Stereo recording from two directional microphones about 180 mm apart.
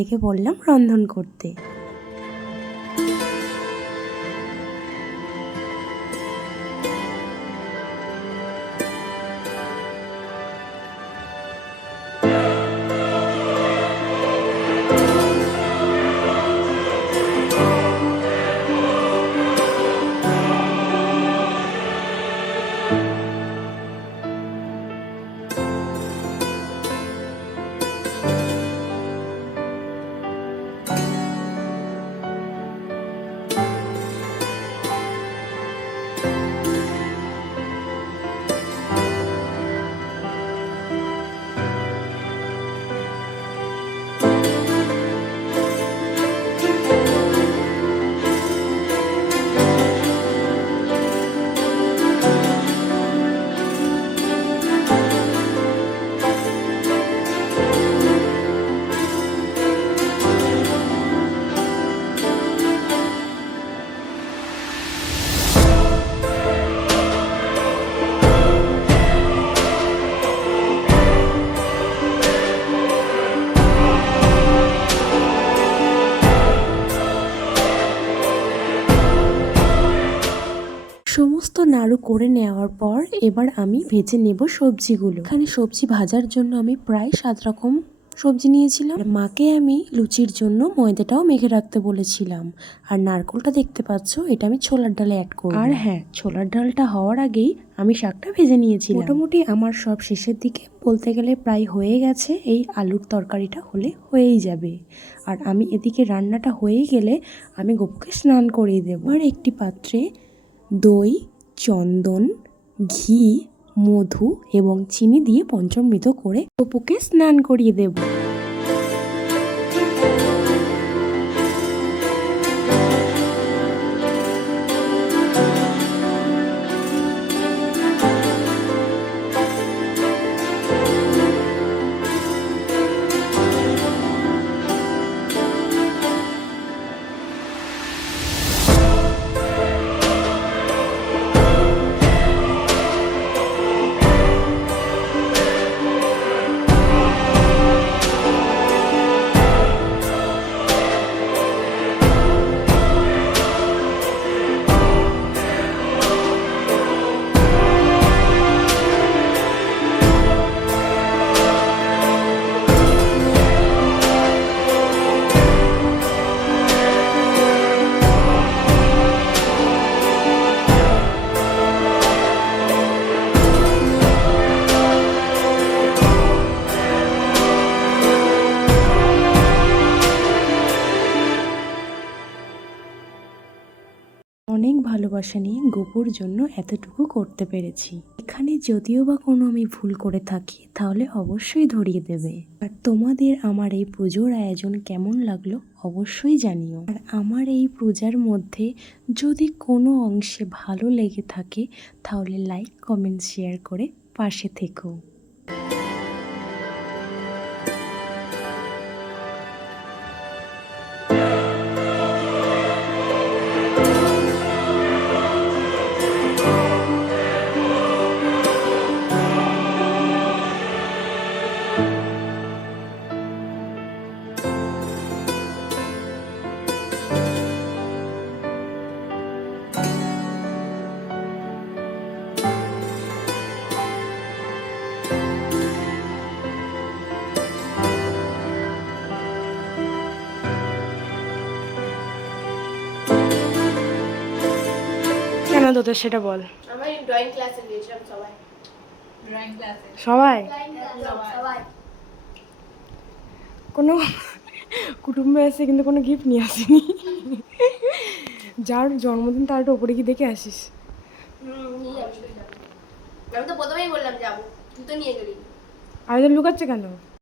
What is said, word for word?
দেখে বললাম রন্ধন করতে। সমস্ত নাড়ু করে নেওয়ার পর এবার আমি ভেজে নেব সবজিগুলো। এখানে সবজি ভাজার জন্য আমি প্রায় সাত রকম সবজি নিয়েছিলাম। মাকে আমি লুচির জন্য ময়দাটাও মেখে রাখতে বলেছিলাম। আর নারকেলটা দেখতে পাচ্ছ, এটা আমি ছোলার ডালে অ্যাড করব। আর হ্যাঁ, ছোলার ডালটা হওয়ার আগেই আমি শাকটা ভেজে নিয়েছিলাম। মোটামুটি আমার সব শেষের দিকে, বলতে গেলে প্রায় হয়ে গেছে। এই আলুর তরকারিটা হলে হয়েই যাবে। আর আমি এদিকে রান্নাটা হয়ে গেলে আমি গপুকে স্নান করিয়ে দেবো। আর একটি পাত্রে দই, চন্দন, ঘি, মধু এবং চিনি দিয়ে পঞ্চামৃত করে গপুকে স্নান করিয়ে দেব। অনেক ভালোবাসা নিয়ে গপুর জন্য এতটুকু করতে পেরেছি। এখানে যদিও বা কোনো আমি ভুল করে থাকি তাহলে অবশ্যই ধরিয়ে দেবে। আর তোমাদের আমার এই পুজোর আয়োজন কেমন লাগলো অবশ্যই জানিও। আর আমার এই পূজার মধ্যে যদি কোনো অংশে ভালো লেগে থাকে তাহলে লাইক, কমেন্ট, শেয়ার করে পাশে থেকো। তোদের সেটা বল। আমি ড্রয়িং ক্লাসে গিয়েছিলাম সবাই। ড্রয়িং ক্লাসে সবাই সবাই কোনো কুটুম্বে এসে কিন্তু কোনো গিফট নিয়ে আসেনি। যার জন্মদিন তার উপরে কি দেখে আসিস? আমি তো প্রথমেই বললাম যাবো, তুই তো নিয়ে গেলি। আর লুকাচ্ছে কেন?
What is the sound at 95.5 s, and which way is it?
A woman's voice, 10° right (ahead or behind).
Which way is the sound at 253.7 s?
20° left (ahead or behind).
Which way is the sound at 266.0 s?
10° left (ahead or behind).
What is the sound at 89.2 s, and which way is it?
A woman's voice, 35° right (ahead or behind).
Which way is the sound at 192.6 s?
20° right (ahead or behind).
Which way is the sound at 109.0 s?
30° right (ahead or behind).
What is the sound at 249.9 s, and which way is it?
A woman's voice, 5° left (ahead or behind).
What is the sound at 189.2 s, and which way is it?
Speech, 5° right (ahead or behind).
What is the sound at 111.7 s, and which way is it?
A woman's voice, 30° right (ahead or behind).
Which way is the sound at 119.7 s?
Centre (ahead or behind).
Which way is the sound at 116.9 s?
10° right (ahead or behind).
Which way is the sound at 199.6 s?
10° left (ahead or behind).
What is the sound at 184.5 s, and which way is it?
Speech, 15° right (ahead or behind).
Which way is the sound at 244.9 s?
Centre (ahead or behind).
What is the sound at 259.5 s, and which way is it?
A woman's voice, 10° left (ahead or behind).